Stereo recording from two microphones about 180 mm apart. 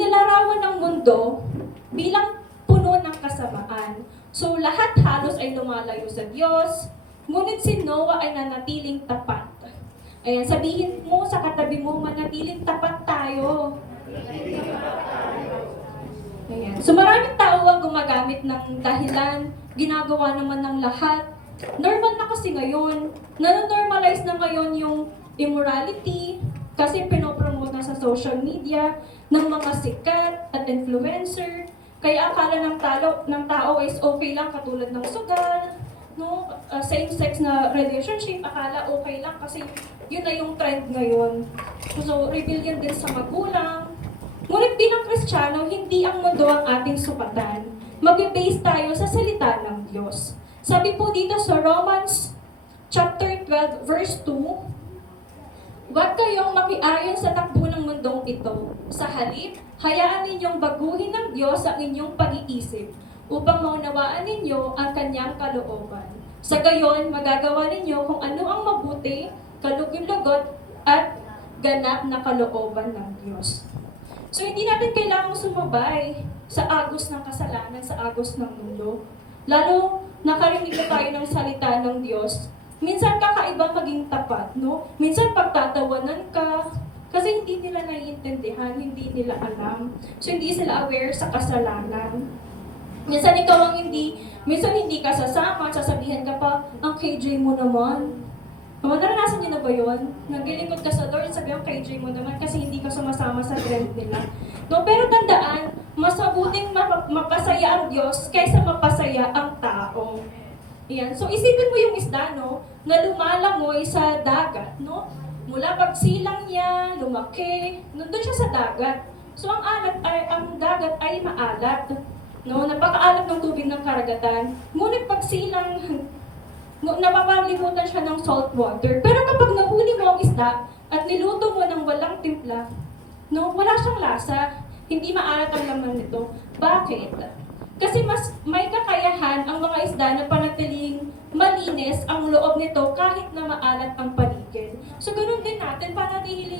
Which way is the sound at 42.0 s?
25° right (ahead or behind).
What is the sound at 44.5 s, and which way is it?
A woman's voice, 25° right (ahead or behind).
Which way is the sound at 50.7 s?
25° right (ahead or behind).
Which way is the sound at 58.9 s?
25° right (ahead or behind).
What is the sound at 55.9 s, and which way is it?
A woman's voice, 30° right (ahead or behind).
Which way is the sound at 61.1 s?
25° right (ahead or behind).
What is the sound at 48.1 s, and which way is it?
A woman's voice, 25° right (ahead or behind).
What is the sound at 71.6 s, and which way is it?
A woman's voice, 25° right (ahead or behind).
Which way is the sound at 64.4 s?
25° right (ahead or behind).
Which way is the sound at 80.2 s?
25° right (ahead or behind).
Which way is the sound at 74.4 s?
25° right (ahead or behind).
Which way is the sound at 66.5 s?
30° right (ahead or behind).